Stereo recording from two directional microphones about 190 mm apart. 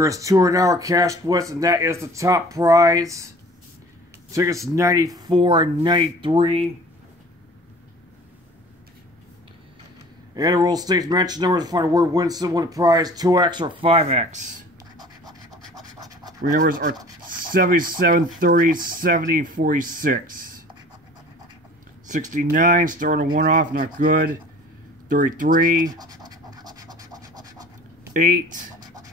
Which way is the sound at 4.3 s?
15° right (ahead or behind).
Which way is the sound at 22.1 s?
40° right (ahead or behind).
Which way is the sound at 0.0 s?
15° right (ahead or behind).